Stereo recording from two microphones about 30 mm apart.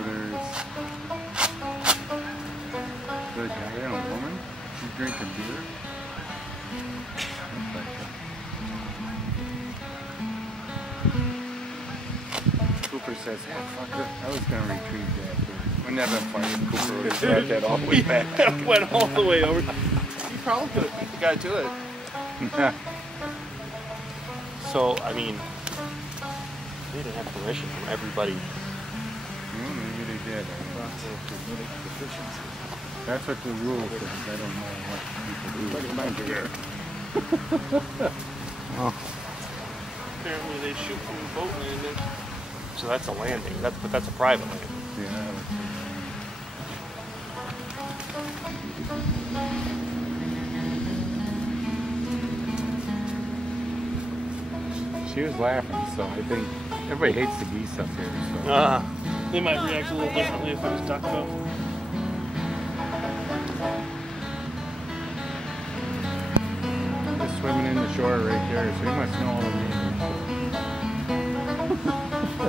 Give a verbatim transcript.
There's a guy and a woman. She's drinking beer. Cooper says, hey, fucker, I was going to retrieve that. Wouldn't that have been funny if Cooper would have brought that all the way back? Went all the way over. He probably could have beat the guy to it. So, I mean, they didn't have permission from everybody. Well, maybe they did. That's what the rule is. I don't know what people do. Oh. Apparently they shoot from the boat landing. So that's a landing. That's but that's a private landing. Yeah. She was laughing, so I think everybody hates the geese up here. So. Uh, they might react a little differently if it was duckbill. Just swimming in the shore right there, so he must know all the names.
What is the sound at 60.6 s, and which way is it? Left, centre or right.
Speech, right.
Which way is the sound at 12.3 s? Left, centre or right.
Right.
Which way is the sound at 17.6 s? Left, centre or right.
Centre.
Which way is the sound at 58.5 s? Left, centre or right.
Right.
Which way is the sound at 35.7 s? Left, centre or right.
Centre.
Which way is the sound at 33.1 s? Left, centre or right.
Right.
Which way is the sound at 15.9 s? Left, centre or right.
Right.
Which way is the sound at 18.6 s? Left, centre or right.
Right.